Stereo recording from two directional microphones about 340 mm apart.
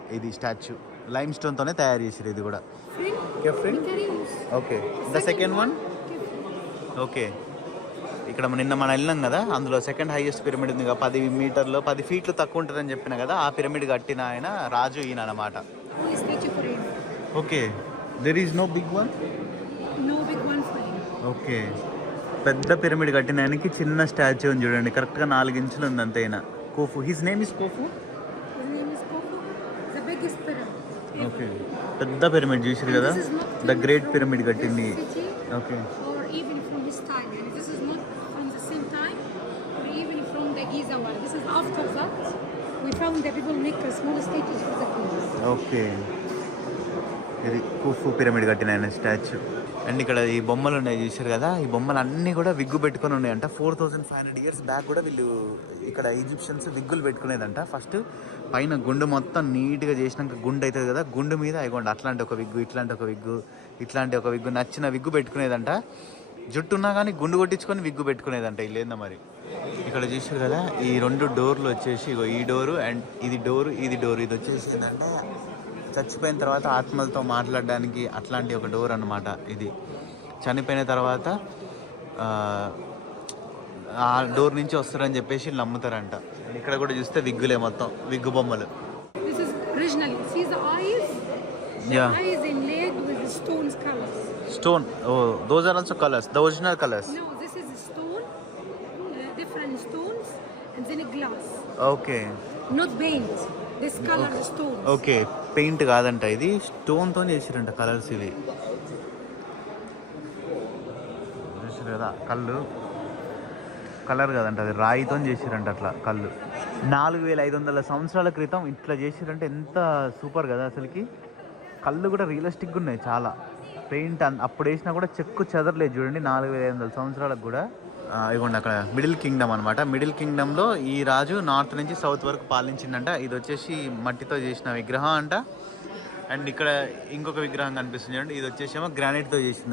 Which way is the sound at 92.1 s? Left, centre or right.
Right.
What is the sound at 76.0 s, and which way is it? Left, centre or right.
Speech, centre.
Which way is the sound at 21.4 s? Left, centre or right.
Centre.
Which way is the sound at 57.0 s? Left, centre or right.
Centre.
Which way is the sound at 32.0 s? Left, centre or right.
Centre.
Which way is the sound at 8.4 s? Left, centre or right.
Centre.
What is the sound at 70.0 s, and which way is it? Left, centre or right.
Speech, centre.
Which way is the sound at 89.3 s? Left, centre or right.
Right.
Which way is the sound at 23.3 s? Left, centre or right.
Centre.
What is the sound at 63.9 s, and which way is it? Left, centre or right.
A man's voice, centre.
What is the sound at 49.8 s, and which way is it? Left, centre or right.
A man's voice, centre.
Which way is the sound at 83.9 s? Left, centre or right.
Centre.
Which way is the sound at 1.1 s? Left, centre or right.
Centre.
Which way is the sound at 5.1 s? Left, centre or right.
Centre.